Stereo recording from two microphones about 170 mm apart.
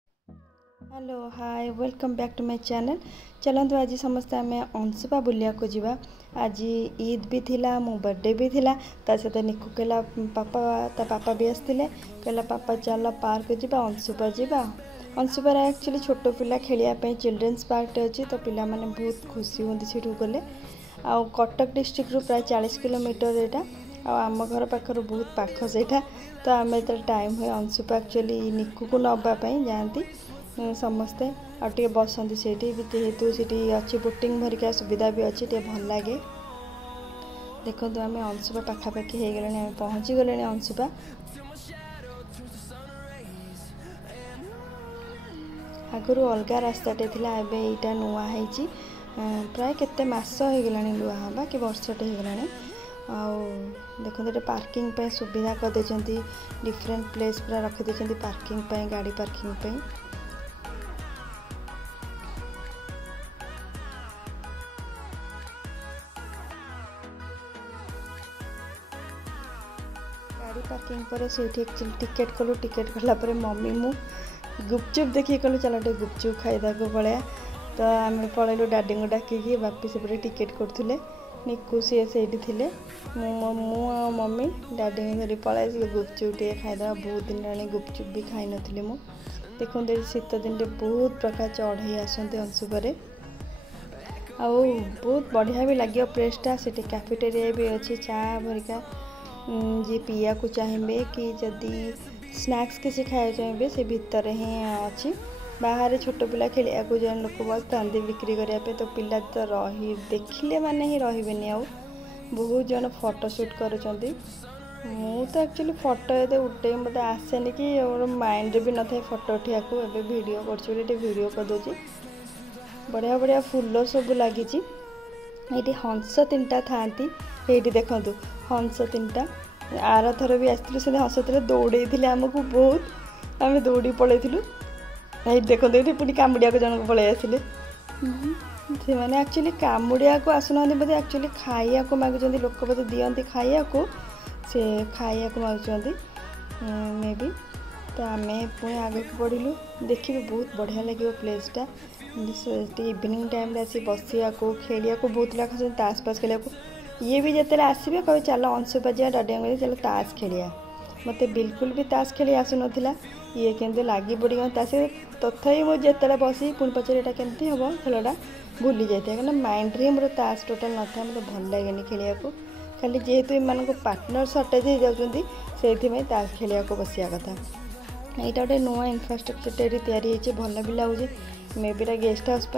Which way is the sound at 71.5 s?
85° left.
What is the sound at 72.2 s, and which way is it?
Speech, 5° left (ahead or behind).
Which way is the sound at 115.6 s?
Centre (ahead or behind).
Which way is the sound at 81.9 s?
5° left (ahead or behind).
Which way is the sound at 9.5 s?
Centre (ahead or behind).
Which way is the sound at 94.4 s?
5° left (ahead or behind).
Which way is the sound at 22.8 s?
Centre (ahead or behind).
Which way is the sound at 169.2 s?
Centre (ahead or behind).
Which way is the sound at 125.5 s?
5° left (ahead or behind).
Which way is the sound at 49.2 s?
Centre (ahead or behind).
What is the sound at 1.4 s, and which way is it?
A woman's voice, 5° right (ahead or behind).